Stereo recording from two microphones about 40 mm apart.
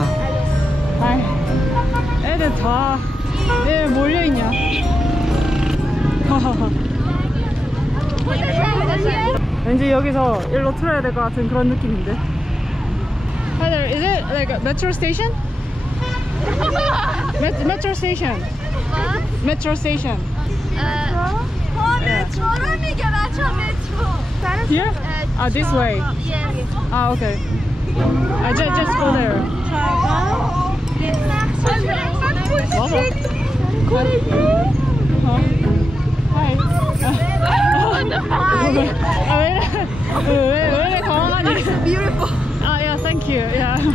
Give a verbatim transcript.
아이, 애들 다 왜 몰려있냐. 왠지 여기서 일로 틀어야 될 것 같은 그런 느낌인데. Hi there, is it like a metro station? Met metro station. What? Metro station. Uh, oh, metro. metro. Here? Uh, ah, this way. Yes. Ah, okay. I just just go there. 맞아. 어? Hi. 아, 왜 이래? 왜 왜 이래 당황하니? Beautiful. Ah, yeah, thank you. Yeah.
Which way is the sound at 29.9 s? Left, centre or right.
Centre.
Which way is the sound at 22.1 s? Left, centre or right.
Centre.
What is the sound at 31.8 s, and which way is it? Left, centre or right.
Vehicle, centre.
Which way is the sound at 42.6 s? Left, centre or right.
Right.